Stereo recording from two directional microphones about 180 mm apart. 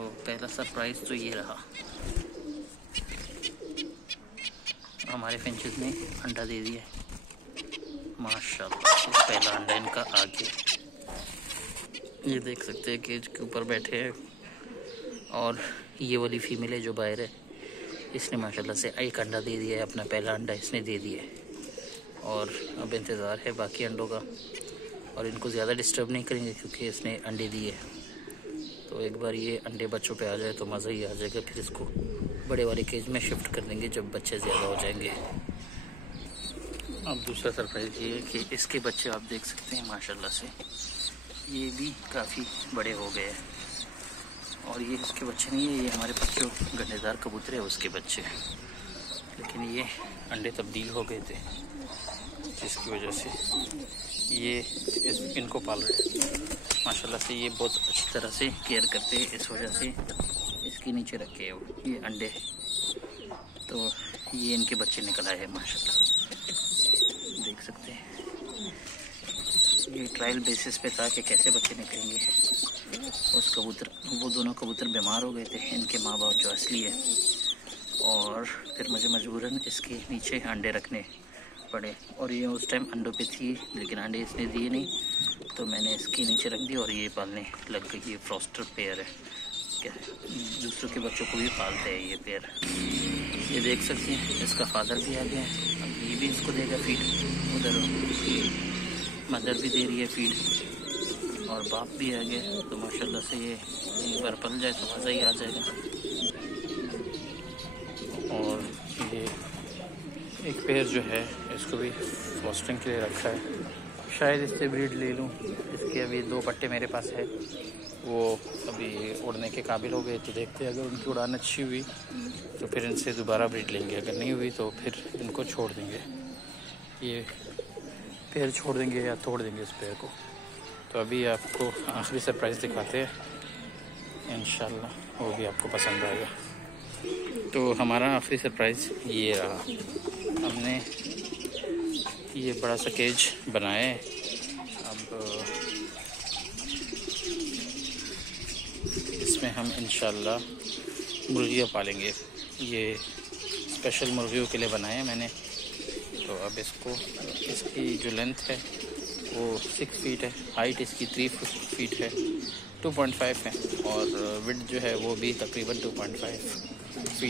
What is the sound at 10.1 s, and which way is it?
Speech, 20° left (ahead or behind).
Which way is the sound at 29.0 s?
10° right (ahead or behind).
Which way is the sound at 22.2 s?
10° right (ahead or behind).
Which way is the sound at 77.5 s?
10° left (ahead or behind).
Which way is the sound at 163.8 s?
20° right (ahead or behind).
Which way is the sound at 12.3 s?
5° right (ahead or behind).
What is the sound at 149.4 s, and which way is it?
Speech, 5° left (ahead or behind).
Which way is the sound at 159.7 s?
10° left (ahead or behind).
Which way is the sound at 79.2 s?
Centre (ahead or behind).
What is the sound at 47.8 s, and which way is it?
Speech, centre (ahead or behind).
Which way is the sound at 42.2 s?
Centre (ahead or behind).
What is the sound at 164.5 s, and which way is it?
Speech, 5° right (ahead or behind).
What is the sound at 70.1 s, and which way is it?
Speech, centre (ahead or behind).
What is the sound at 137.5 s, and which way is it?
Speech, centre (ahead or behind).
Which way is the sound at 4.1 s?
65° left (ahead or behind).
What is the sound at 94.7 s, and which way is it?
Speech, 10° right (ahead or behind).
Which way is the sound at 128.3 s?
15° left (ahead or behind).